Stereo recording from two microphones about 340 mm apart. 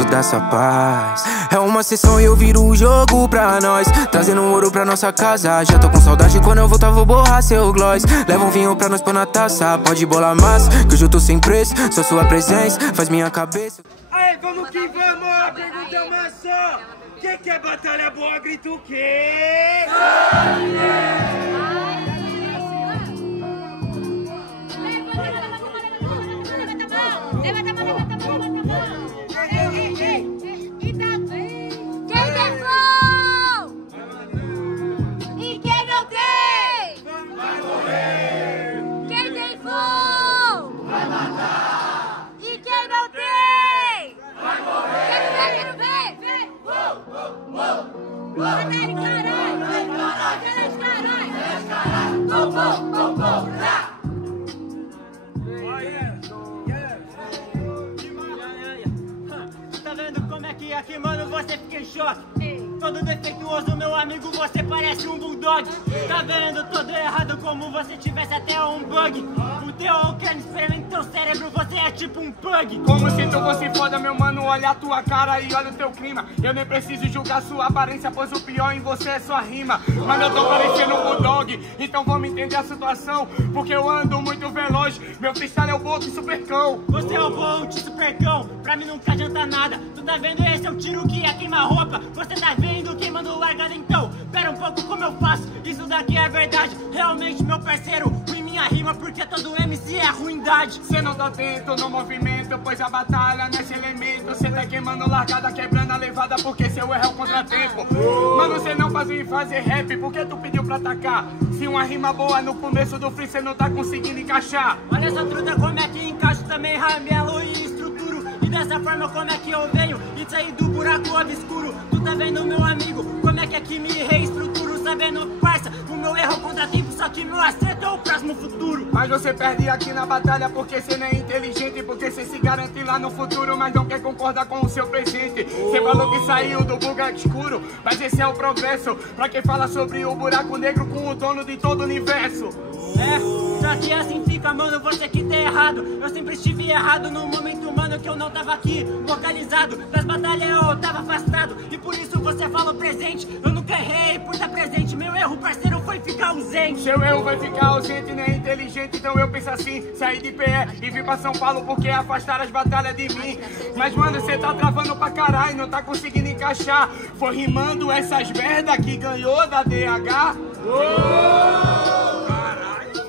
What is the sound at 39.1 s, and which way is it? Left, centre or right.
Music, centre.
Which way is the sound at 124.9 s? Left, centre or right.
Centre.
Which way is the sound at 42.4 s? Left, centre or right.
Centre.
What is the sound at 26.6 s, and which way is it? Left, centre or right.
Music, right.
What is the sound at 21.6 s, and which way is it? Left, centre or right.
Music, centre.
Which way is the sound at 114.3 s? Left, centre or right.
Centre.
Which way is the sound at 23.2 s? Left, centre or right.
Centre.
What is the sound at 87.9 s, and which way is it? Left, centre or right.
Music, centre.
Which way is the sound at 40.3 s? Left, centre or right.
Centre.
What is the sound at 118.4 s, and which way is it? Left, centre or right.
Speech, centre.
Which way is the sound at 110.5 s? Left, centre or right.
Centre.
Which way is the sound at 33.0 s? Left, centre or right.
Centre.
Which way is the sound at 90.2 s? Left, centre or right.
Centre.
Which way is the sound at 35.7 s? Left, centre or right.
Right.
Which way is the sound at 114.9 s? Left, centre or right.
Centre.